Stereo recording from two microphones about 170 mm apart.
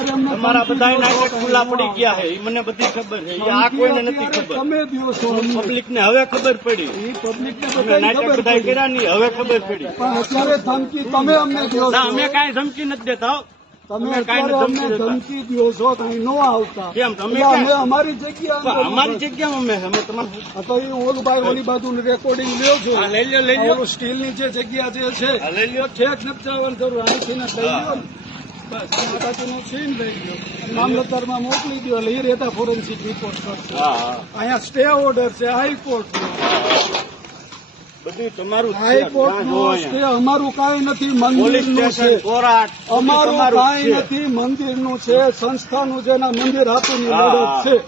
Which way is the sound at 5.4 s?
30° left (ahead or behind).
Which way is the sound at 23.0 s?
90° left.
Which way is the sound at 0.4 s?
20° left (ahead or behind).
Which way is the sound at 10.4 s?
20° left (ahead or behind).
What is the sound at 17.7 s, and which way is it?
A man's voice, 15° left (ahead or behind).